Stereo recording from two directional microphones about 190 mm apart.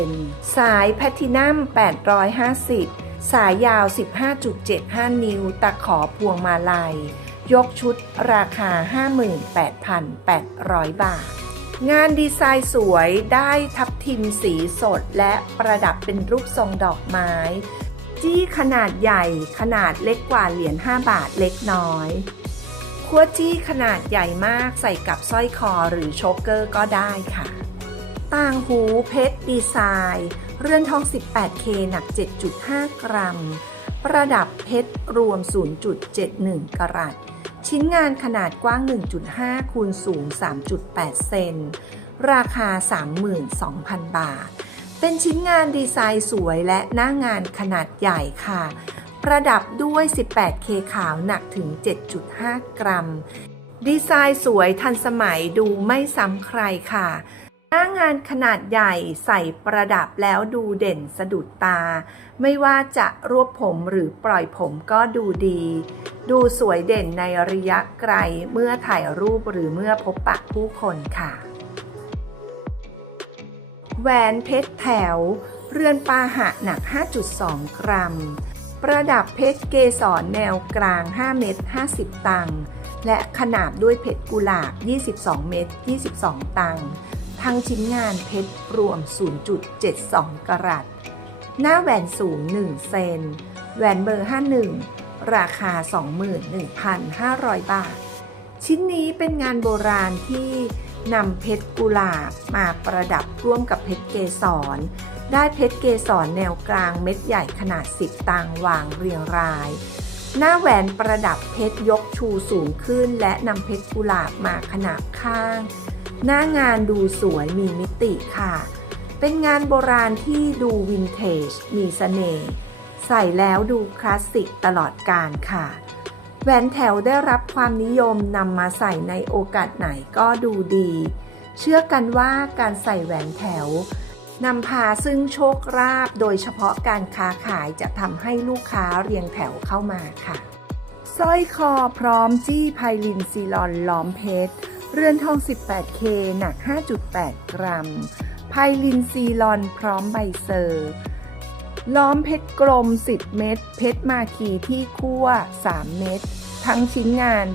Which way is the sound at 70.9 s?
10° right (ahead or behind).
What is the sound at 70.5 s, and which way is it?
Speech, 10° left (ahead or behind).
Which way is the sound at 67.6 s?
10° right (ahead or behind).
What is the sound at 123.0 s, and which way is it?
A woman's voice, 15° right (ahead or behind).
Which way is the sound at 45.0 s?
15° right (ahead or behind).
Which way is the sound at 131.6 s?
15° right (ahead or behind).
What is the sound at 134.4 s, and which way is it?
A woman's voice, 15° right (ahead or behind).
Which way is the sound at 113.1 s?
10° right (ahead or behind).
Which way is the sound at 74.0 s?
10° right (ahead or behind).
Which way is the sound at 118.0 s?
15° right (ahead or behind).